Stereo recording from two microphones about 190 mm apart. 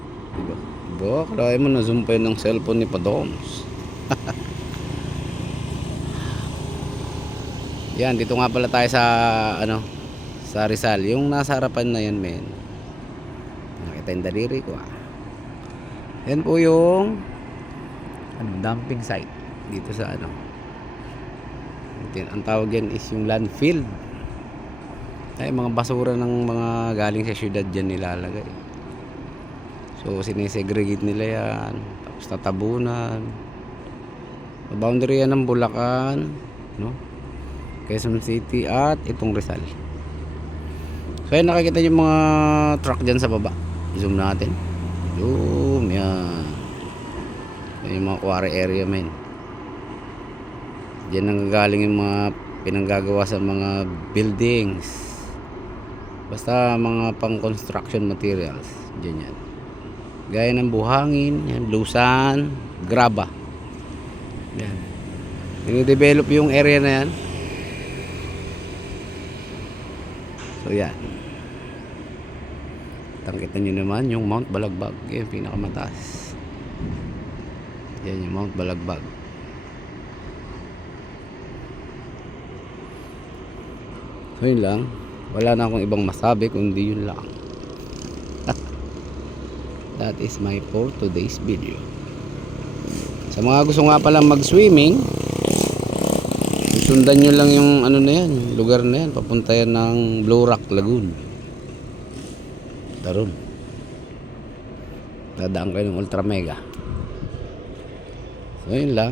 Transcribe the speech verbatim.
Diba? Diba? Kalahin mo na zoom pa yun ng cellphone ni Padoms. Yan, dito nga pala tayo sa ano, sa Rizal. Yung nasa harapan na yan, men. Nakita yung daliri ko ah. Yan po yung dumping site dito sa ano. Ang tawag yan is yung landfill. Ay, mga basura ng mga galing sa syudad dyan nilalagay. So sinesegregate nila yan, tapos tatabunan. Boundary yan ng Bulacan, no? Quezon City at itong Rizal. So yan, nakikita yung mga truck dyan sa baba. Zoom natin. Zoom, yan. Yan yung mga quarry area, men. Diyan nanggagaling yung mga pinanggagawa sa mga buildings. Basta mga pang construction materials. Diyan yan. Gaya ng buhangin, yan, lusan, graba. Yan. Dinidevelop yung area na yan. So yan. Tangkita nyo naman yung Mount Balagbag. Yan, pinakamataas. Yan yung Mount Balagbag. So yun lang. Wala na akong ibang masabi kundi yun lang. That is my for today's video. Sa mga gusto nga palang mag-swimming, sundan nyo lang yung ano na yan, lugar na yan. Papunta yan ng Blue Rock Lagoon. Daron. Dadaan kayo ng Ultra Mega. So yun lang.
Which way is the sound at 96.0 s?
30° left (ahead or behind).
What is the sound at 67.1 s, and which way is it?
Vehicle, 40° right (ahead or behind).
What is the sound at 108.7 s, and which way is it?
A man's voice, centre (ahead or behind).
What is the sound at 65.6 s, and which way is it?
A man's voice, 5° left (ahead or behind).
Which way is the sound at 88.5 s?
15° right (ahead or behind).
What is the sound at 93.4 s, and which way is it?
A man's voice, 30° right (ahead or behind).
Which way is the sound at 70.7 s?
5° left (ahead or behind).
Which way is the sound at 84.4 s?
25° left (ahead or behind).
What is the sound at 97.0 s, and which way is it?
A man's voice, 20° right (ahead or behind).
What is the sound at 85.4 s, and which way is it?
A man's voice, 10° left (ahead or behind).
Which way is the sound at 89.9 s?
30° right (ahead or behind).